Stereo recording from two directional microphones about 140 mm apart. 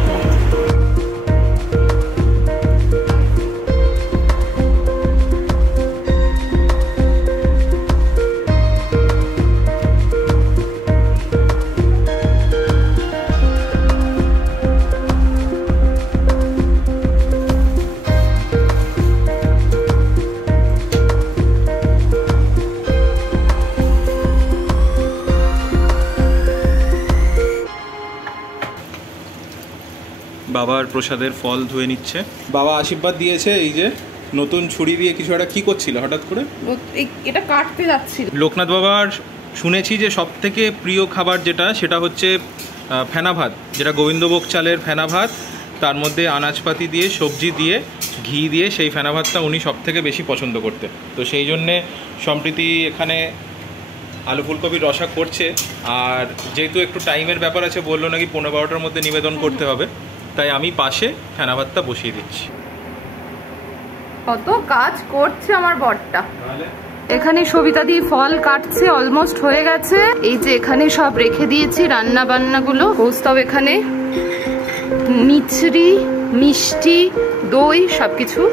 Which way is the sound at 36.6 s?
90° left.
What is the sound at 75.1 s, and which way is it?
A woman's voice, 10° left (ahead or behind).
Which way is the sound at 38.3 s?
Centre (ahead or behind).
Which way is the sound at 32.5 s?
25° right (ahead or behind).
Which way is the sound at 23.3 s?
5° left (ahead or behind).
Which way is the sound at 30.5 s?
5° right (ahead or behind).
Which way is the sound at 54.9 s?
10° right (ahead or behind).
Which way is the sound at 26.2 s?
Centre (ahead or behind).